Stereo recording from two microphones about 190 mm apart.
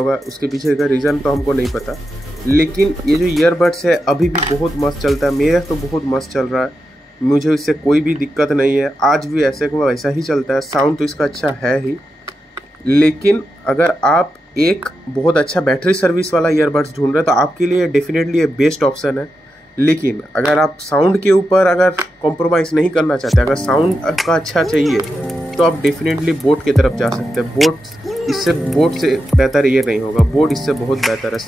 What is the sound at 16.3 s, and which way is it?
Speech, 5° left (ahead or behind).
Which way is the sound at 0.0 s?
Centre (ahead or behind).